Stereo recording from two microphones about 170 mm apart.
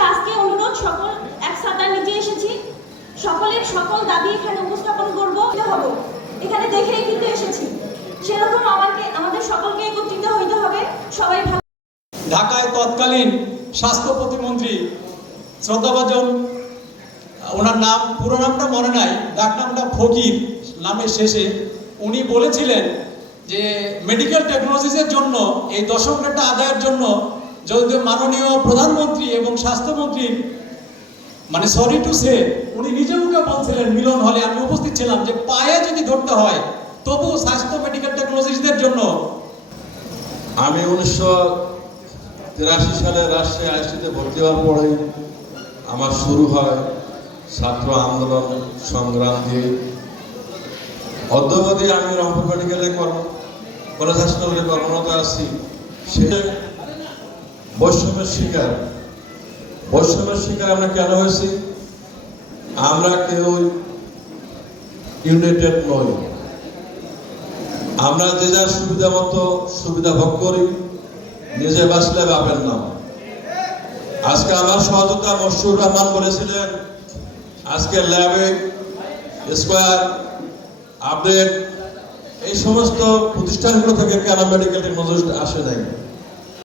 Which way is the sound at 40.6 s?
60° right (ahead or behind).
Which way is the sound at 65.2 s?
60° right (ahead or behind).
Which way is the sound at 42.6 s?
60° right (ahead or behind).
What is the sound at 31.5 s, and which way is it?
A man's voice, 40° right (ahead or behind).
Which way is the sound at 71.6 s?
60° right (ahead or behind).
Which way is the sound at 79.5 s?
60° right (ahead or behind).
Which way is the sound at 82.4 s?
65° right (ahead or behind).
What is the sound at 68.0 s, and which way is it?
A man's voice, 60° right (ahead or behind).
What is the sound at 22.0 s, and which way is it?
A man's voice, 40° right (ahead or behind).